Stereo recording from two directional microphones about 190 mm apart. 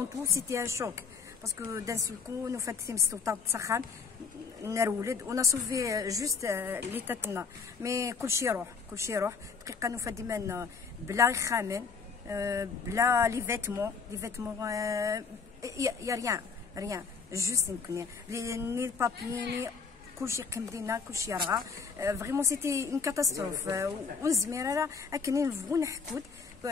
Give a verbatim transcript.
Tout c'était un choc parce que d'un seul coup nous فاتتهم السلطه تسخن نار ولد ونا صوفي جوست اللي تاتنا مي كلشي يروح كلشي يروح دقيقه نوفا ديما بلا خامن بلا لي فيتمون لي فيتمون يا ريان ريان جوست نكوني ني البابي كلشي قمدينا كلشي رغا فريمون سيتي اون كاتاستروف ونزميره راه كاينين نبغوا نحكوا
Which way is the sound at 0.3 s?
15° right (ahead or behind).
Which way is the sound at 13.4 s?
15° right (ahead or behind).